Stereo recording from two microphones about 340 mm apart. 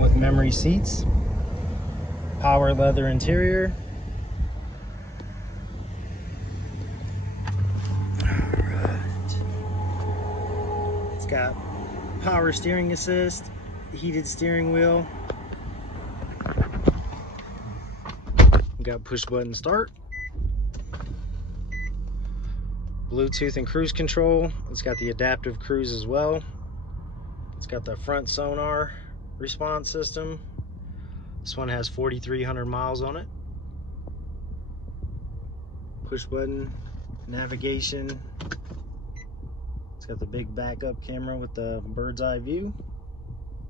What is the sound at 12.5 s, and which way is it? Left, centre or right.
Speech, centre.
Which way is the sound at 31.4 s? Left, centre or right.
Centre.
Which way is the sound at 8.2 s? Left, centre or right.
Centre.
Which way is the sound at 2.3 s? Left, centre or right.
Centre.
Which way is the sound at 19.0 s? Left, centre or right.
Centre.